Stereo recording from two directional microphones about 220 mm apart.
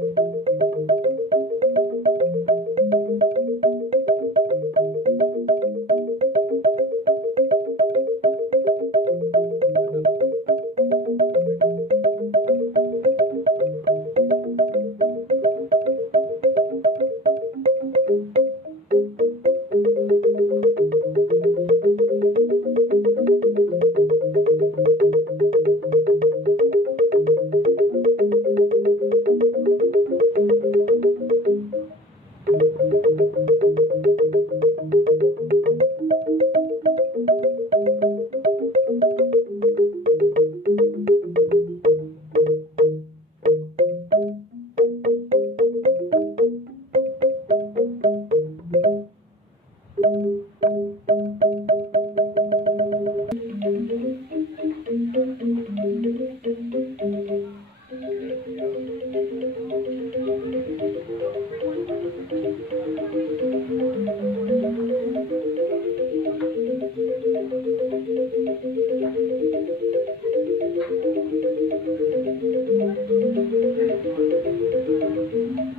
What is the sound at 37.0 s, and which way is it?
Music, 30° right (ahead or behind).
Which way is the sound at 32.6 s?
40° right (ahead or behind).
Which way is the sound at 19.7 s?
40° right (ahead or behind).